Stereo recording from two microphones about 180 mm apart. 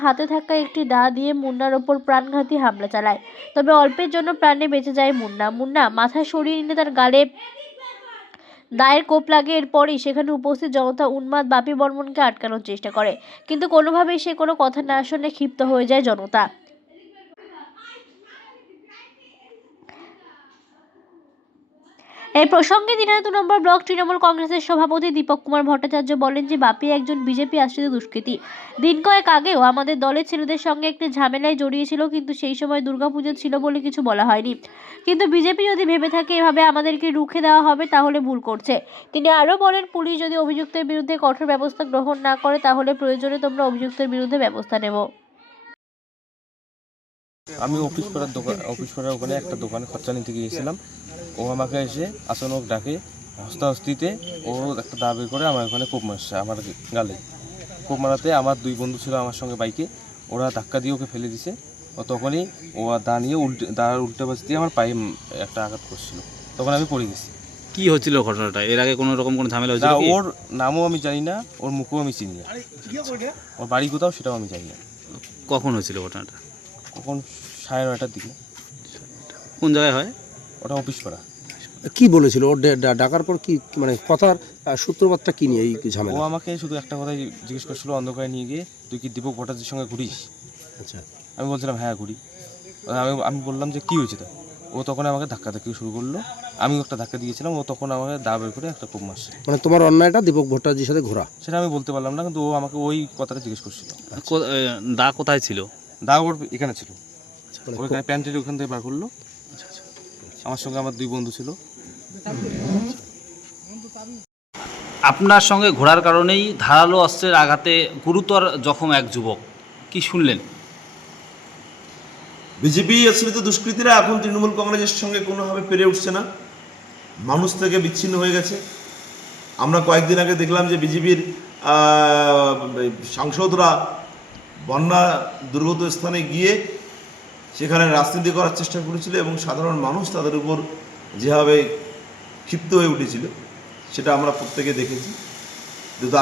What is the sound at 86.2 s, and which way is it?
Speech, centre (ahead or behind).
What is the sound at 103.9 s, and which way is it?
Speech, 30° right (ahead or behind).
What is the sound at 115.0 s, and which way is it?
A man's voice, 5° left (ahead or behind).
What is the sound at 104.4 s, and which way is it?
Speech, 30° right (ahead or behind).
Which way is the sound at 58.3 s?
5° right (ahead or behind).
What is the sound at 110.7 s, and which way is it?
A man's voice, centre (ahead or behind).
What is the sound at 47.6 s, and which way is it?
Speech, 5° right (ahead or behind).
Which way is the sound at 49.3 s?
5° right (ahead or behind).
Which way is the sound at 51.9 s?
5° right (ahead or behind).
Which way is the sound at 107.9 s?
Centre (ahead or behind).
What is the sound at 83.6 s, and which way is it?
Speech, 45° left (ahead or behind).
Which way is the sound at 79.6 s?
25° right (ahead or behind).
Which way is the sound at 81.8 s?
45° left (ahead or behind).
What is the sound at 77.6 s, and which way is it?
Speech, 5° right (ahead or behind).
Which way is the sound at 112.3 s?
50° right (ahead or behind).